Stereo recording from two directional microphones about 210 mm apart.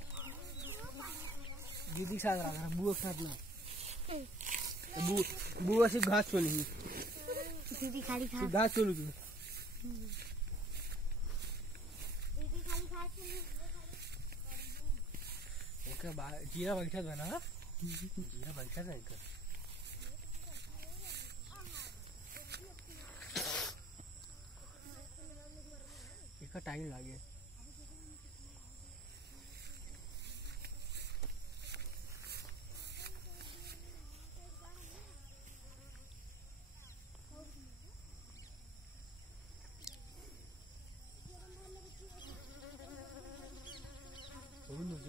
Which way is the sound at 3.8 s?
30° right (ahead or behind).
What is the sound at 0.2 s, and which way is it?
Chicken, 10° right (ahead or behind).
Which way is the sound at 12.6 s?
50° right (ahead or behind).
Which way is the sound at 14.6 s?
50° right (ahead or behind).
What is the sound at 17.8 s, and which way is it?
Speech, 55° right (ahead or behind).